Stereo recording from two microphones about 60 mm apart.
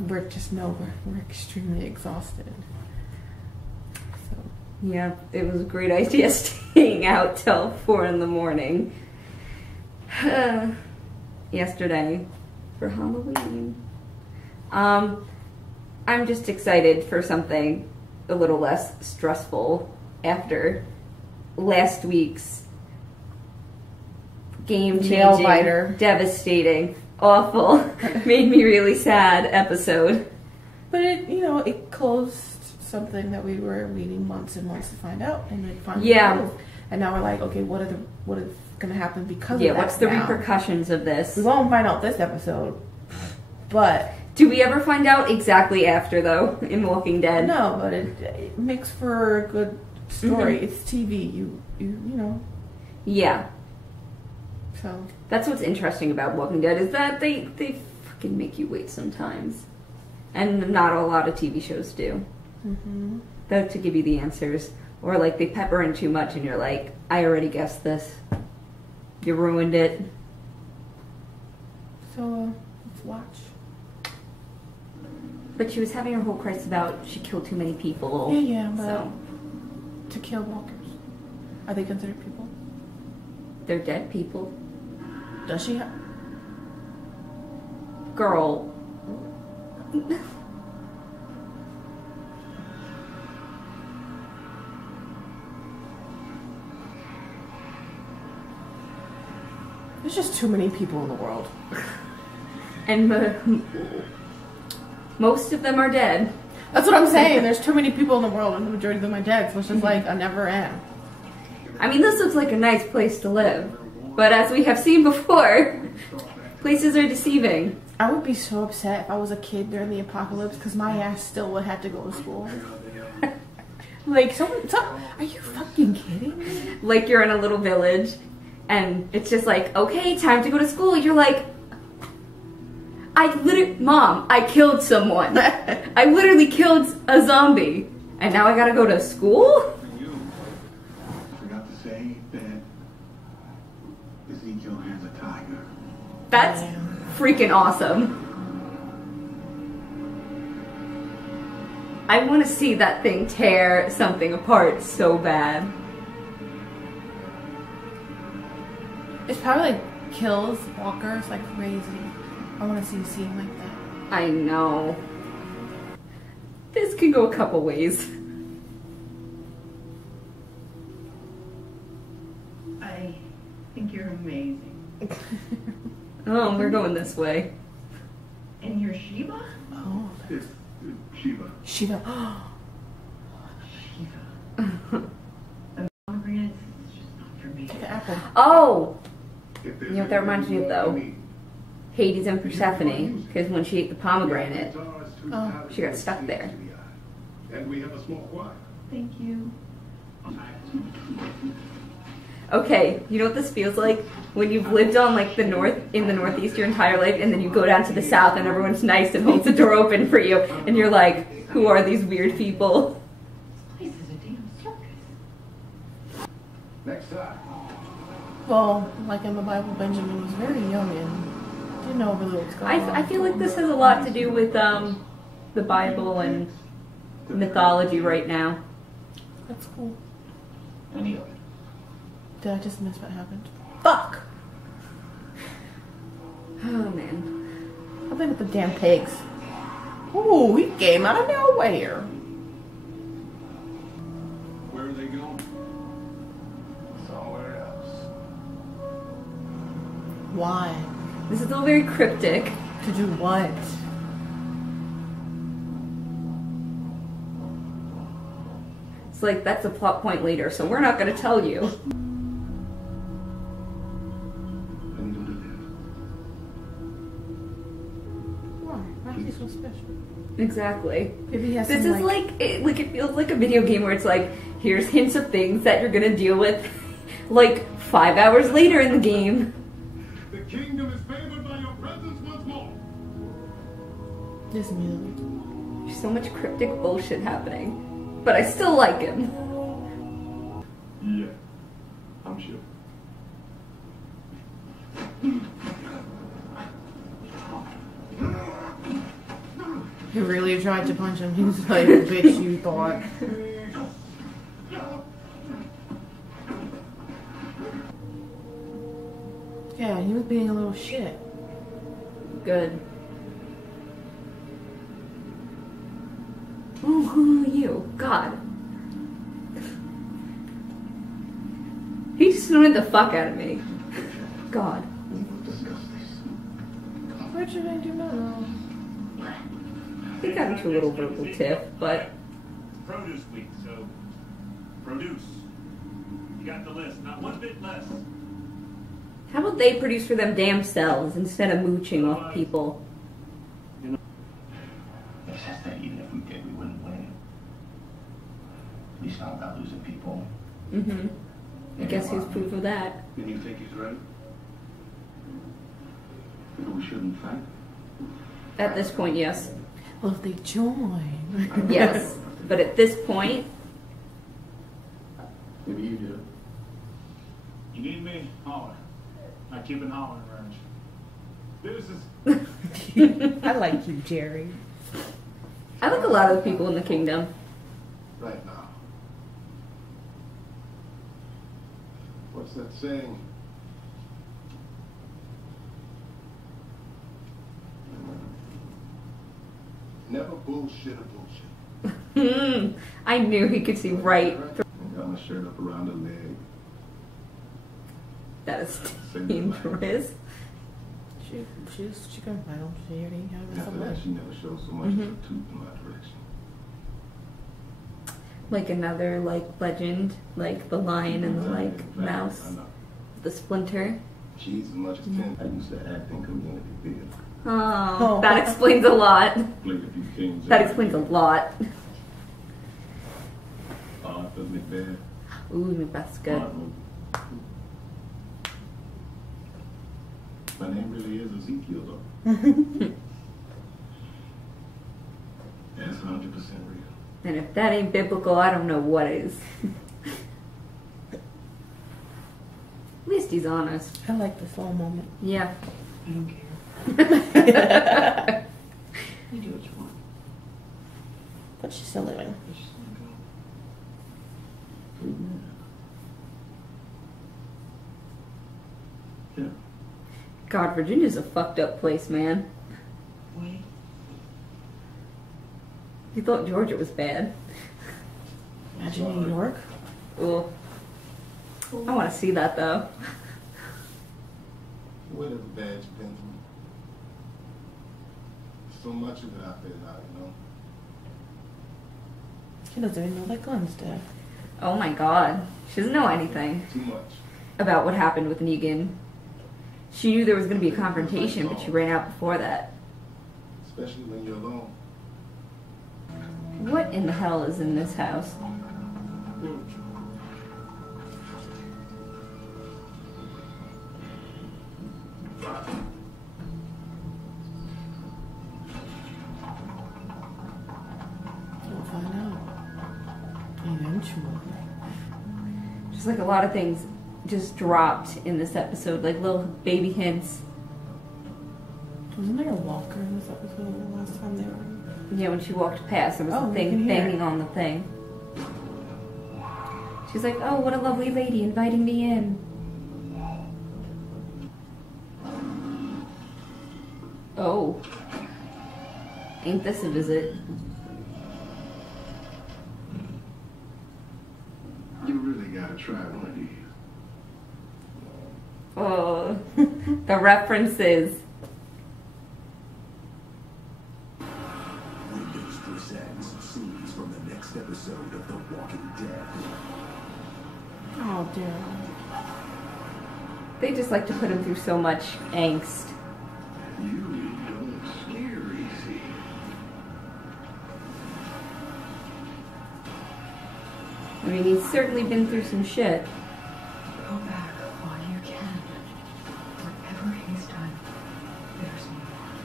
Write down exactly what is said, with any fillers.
We're just know we're, we're extremely exhausted. So yeah, it was a great idea staying out till four in the morning uh, yesterday for Halloween. Um, I'm just excited for something a little less stressful after last week's game-changing, devastating, awful, made me really sad episode. But it, you know, it closed something that we were waiting months and months to find out, and it finally yeah. closed. And now we're like, okay, what are the what is going to happen because yeah, of that? Yeah, what's the now? repercussions of this? We won't find out this episode, but do we ever find out exactly after though in Walking Dead? No, but it, it makes for a good story. Mm-hmm. It's T V, you you you know. Yeah. So that's what's interesting about Walking Dead is that they they fucking make you wait sometimes, and not a lot of T V shows do. Mm-hmm. Though to give you the answers, or like they pepper in too much, and you're like, I already guessed this. You ruined it. So uh, let's watch. But she was having her whole crisis about she killed too many people. Yeah, yeah, but so. To kill walkers, are they considered people? They're dead people. Does she have... Girl. There's just too many people in the world. And uh, most of them are dead. That's what I'm saying. There's too many people in the world and the majority of them are dead. So it's just like a never end. I mean, this looks like a nice place to live. But as we have seen before, places are deceiving. I would be so upset if I was a kid during the apocalypse because my ass still would have to go to school. Like, someone, some, are you fucking kidding me? Like you're in a little village and it's just like, okay, time to go to school. You're like, I literally, Mom, I killed someone. I literally killed a zombie. And now I gotta go to school? That's freaking awesome. I want to see that thing tear something apart so bad. It's probably like kills walkers like crazy. I want to see a scene like that. I know. This could go a couple ways. I think you're amazing. Oh, we're going this way. And you're Shiva? Oh. It's Shiva. Shiva. Shiva. The pomegranate is just not for me. The apple. Oh! You know what that reminds me of, though? Hades and Persephone. Because when she ate the pomegranate, oh. she got stuck there. And we have a small choir. Thank you. Okay, you know what this feels like? When you've lived on like the north, in the northeast your entire life, and then you go down to the south and everyone's nice and holds the door open for you, and you're like, who are these weird people? This place is a damn circus. Next time. Well, like in the Bible, Benjamin was very young and didn't know really what's going on. I, I feel like this has a lot to do with um, the Bible and mythology right now. That's cool. Anyway. Did I just miss what happened? Fuck! Oh, man. Something with the damn pigs. Ooh, he came out of nowhere. Where are they going? Somewhere else. Why? This is all very cryptic. To do what? It's like, that's a plot point later, so we're not going to tell you. So special. Exactly. Maybe he has this is like, like it, like it feels like a video game where it's like, here's hints of things that you're gonna deal with like five hours later in the game. The kingdom is favored by your presence once more. This music. There's so much cryptic bullshit happening, but I still like him. Yeah, I'm sure. He really tried to punch him. He was like, bitch, you thought. Yeah, he was being a little shit. Good. Oh, you. God. He just annoyed the fuck out of me. God. We will discuss this. What should I do now? They got into a little verbal tiff, but... Produce week, so... Produce. You got the list, not one bit less. How about they produce for them damn selves instead of mooching so, off people? You know, it's just that even if we did, we wouldn't win. At least not without losing people. Mm-hmm. I guess he's proof of that. And you think he's right? We shouldn't fight? At this point, yes. Well, if they join. Yes, but at this point... What do you do? You need me? Holler. I keep it hollering around you. Deuces. I like you, Jerry. I like a lot of the people in the kingdom. Right now. What's that saying? Never bullshit a bullshit. I knew he could see right through. Got my shirt up around the leg. That is dangerous. She, she's she can find out. She already has some leg. She never shows so much mm-hmm. as a tooth in my direction. Like another like legend, like the lion and the like mouse, the splinter. She's as much as ten. I used to act in community theater. Oh, oh, that explains a lot. That explains a lot. Arthur Macbeth. Ooh, Macbeth's good. My name really is Ezekiel, though. That's one hundred percent real. And if that ain't biblical, I don't know what is. At least he's honest. I like the slow moment. Yeah. I don't care. You do what you want. What's she still doing? Yeah. God, Virginia's a fucked up place, man. Wait. You thought Georgia was bad. Imagine New York. Cool. I want to see that though. Where does the badge been? So much of it out there now, you know. She doesn't even know that gun stuff. Oh my God, she doesn't know anything. Too much. About what happened with Negan. She knew there was going to be a confrontation, but she ran out before that. Especially when you're alone. What in the hell is in this house? Just like a lot of things just dropped in this episode, like little baby hints. Wasn't there a walker in this episode the last time they were? Yeah, when she walked past, there was oh, a thing banging on the thing. She's like, oh, what a lovely lady inviting me in. Oh. Ain't this a visit? You really gotta try one of these. Oh, the references. Windows presents scenes from the next episode of The Walking Dead. Oh, dear. They just like to put him through so much angst. You don't scare easy. I mean, he's certainly been through some shit. Go back while you can. Whatever he's done, there's no more.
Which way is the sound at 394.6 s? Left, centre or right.
Centre.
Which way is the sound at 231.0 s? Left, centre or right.
Centre.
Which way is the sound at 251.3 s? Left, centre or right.
Centre.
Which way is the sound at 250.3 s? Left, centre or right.
Centre.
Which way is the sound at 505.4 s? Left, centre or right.
Centre.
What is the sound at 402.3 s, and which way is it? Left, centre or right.
Speech, centre.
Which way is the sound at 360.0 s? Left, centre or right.
Centre.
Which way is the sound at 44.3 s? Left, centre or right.
Centre.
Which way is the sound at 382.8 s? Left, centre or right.
Centre.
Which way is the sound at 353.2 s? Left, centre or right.
Centre.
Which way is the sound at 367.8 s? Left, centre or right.
Centre.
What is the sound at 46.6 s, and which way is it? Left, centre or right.
Speech, centre.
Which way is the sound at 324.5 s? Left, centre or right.
Centre.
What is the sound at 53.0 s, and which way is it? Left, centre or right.
Speech, centre.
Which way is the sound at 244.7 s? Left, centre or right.
Centre.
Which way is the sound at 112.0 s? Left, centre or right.
Centre.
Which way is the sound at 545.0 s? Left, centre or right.
Centre.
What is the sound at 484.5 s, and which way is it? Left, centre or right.
A woman's voice, centre.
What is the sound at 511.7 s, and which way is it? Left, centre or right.
Vehicle, centre.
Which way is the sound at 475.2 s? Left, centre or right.
Centre.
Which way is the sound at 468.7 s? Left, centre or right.
Centre.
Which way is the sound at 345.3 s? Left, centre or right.
Centre.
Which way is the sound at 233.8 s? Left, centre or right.
Centre.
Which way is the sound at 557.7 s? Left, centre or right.
Centre.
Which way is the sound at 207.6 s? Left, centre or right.
Centre.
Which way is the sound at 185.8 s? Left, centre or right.
Centre.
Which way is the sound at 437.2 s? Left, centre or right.
Centre.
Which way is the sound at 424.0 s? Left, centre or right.
Centre.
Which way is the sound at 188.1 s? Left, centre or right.
Centre.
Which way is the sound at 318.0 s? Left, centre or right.
Centre.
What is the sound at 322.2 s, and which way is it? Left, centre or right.
A woman's voice, centre.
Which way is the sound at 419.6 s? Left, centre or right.
Centre.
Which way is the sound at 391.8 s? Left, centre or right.
Centre.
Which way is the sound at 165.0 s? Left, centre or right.
Centre.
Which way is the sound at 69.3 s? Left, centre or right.
Centre.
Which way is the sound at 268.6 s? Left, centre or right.
Centre.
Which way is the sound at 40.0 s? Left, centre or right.
Centre.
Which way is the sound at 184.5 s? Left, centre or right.
Centre.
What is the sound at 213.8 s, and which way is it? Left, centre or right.
Music, centre.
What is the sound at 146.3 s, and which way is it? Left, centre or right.
A woman's voice, centre.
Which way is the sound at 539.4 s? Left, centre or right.
Centre.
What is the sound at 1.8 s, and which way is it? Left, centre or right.
Speech, centre.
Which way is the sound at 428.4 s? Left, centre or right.
Centre.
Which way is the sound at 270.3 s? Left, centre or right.
Centre.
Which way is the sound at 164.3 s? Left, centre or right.
Centre.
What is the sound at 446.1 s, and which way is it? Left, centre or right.
Speech, right.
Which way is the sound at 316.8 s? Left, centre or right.
Centre.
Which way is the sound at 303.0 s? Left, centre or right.
Centre.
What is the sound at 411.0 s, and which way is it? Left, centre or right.
Speech, centre.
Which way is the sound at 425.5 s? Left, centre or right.
Centre.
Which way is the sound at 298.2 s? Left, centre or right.
Centre.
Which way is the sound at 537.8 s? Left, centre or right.
Centre.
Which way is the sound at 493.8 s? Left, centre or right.
Right.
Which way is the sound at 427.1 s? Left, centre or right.
Centre.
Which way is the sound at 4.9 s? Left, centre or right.
Centre.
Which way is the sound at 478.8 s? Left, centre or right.
Centre.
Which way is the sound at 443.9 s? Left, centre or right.
Centre.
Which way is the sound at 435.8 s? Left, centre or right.
Centre.